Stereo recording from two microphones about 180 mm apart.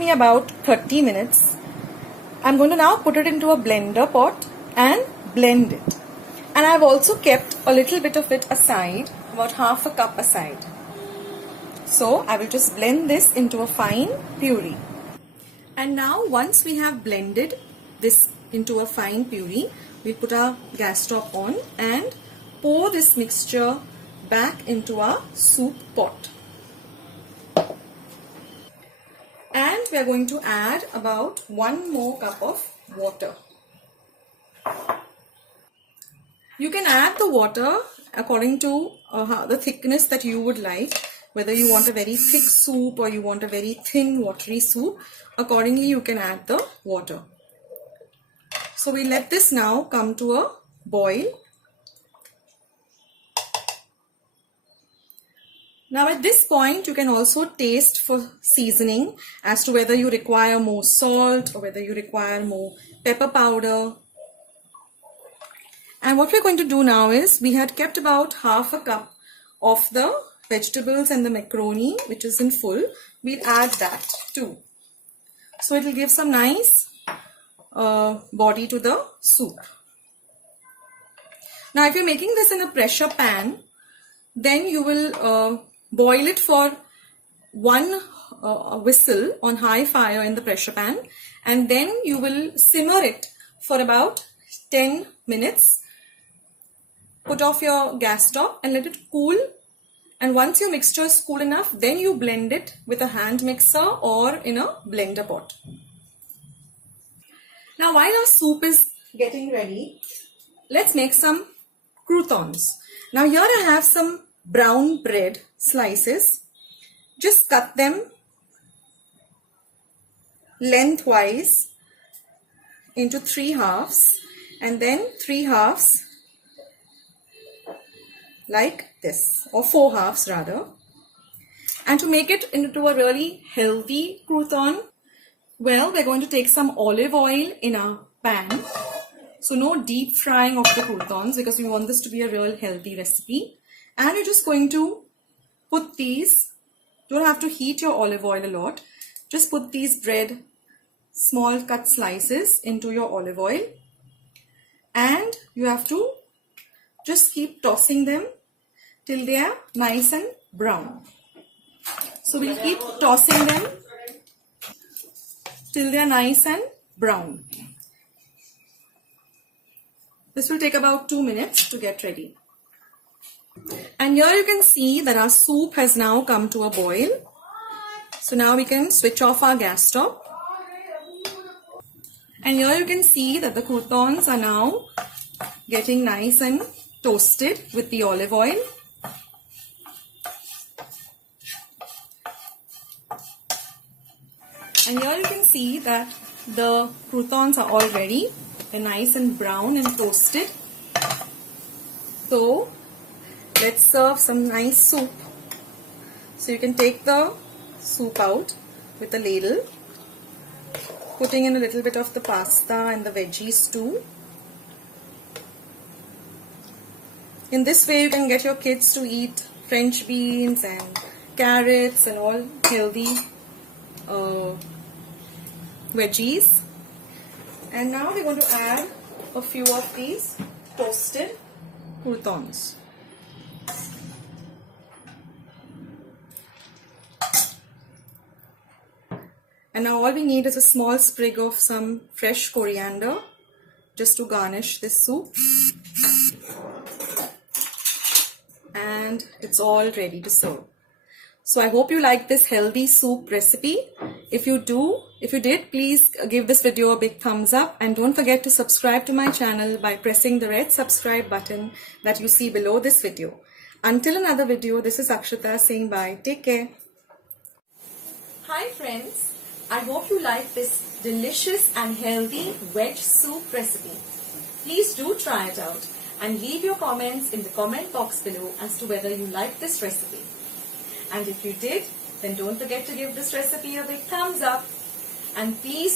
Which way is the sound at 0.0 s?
5° right (ahead or behind).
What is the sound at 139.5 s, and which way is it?
A woman's voice, 50° right (ahead or behind).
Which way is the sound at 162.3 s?
45° right (ahead or behind).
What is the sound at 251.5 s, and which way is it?
A woman's voice, 55° right (ahead or behind).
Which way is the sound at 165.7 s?
50° right (ahead or behind).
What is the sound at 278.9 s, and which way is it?
A woman's voice, centre (ahead or behind).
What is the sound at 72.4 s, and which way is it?
A woman's voice, 60° right (ahead or behind).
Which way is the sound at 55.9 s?
45° right (ahead or behind).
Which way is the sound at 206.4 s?
60° right (ahead or behind).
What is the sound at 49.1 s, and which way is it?
Speech, 60° right (ahead or behind).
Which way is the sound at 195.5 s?
45° right (ahead or behind).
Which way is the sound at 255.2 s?
55° right (ahead or behind).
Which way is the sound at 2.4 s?
5° right (ahead or behind).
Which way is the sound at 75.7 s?
65° right (ahead or behind).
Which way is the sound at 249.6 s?
55° right (ahead or behind).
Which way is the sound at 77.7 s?
65° right (ahead or behind).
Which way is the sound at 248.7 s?
65° right (ahead or behind).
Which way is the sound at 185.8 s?
50° right (ahead or behind).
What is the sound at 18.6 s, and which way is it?
A woman's voice, 60° right (ahead or behind).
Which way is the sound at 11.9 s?
Centre (ahead or behind).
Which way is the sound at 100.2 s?
60° right (ahead or behind).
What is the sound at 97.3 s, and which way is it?
A woman's voice, 60° right (ahead or behind).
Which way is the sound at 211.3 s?
55° right (ahead or behind).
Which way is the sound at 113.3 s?
65° right (ahead or behind).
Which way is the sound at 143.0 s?
45° right (ahead or behind).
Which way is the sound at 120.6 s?
60° right (ahead or behind).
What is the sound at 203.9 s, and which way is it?
A woman's voice, 60° right (ahead or behind).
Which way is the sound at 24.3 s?
55° right (ahead or behind).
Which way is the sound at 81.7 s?
60° right (ahead or behind).